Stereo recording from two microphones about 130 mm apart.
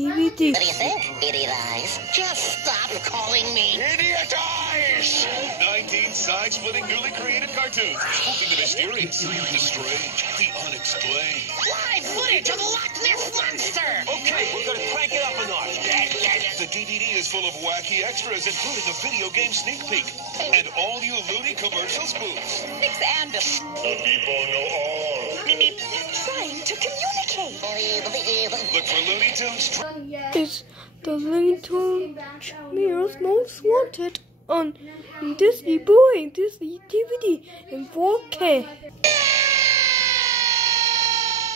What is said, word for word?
What do you think, Idiot Eyes? Just stop calling me Idiot Eyes! nineteen side-splitting, newly created cartoons exposing the mysterious, the strange, the unexplained. Live footage of the Loch Ness Monster! Okay, we're gonna crank it up a notch. The D V D is full of wacky extras, including a video game sneak peek and all you loony commercial spoofs. Mix and the people know all. Trying to communicate. Look for Looney Tunes. It's the Looney Tunes Mirror's Most Wanted on Disney Blu-ray, Disney D V D in four K.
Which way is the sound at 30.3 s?
5° right (ahead or behind).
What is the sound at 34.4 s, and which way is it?
Speech, 10° right (ahead or behind).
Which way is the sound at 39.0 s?
25° right (ahead or behind).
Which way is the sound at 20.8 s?
25° right (ahead or behind).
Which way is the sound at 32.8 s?
15° left (ahead or behind).